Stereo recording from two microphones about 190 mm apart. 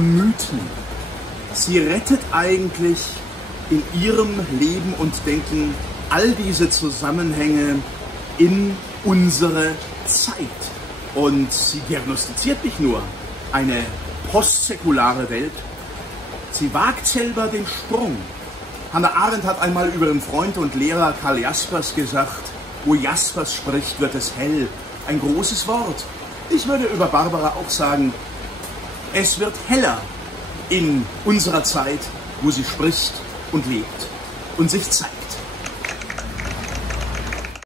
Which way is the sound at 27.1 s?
15° right (ahead or behind).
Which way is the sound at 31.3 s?
15° right (ahead or behind).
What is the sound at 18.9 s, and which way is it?
A man's voice, 15° right (ahead or behind).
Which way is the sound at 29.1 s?
10° right (ahead or behind).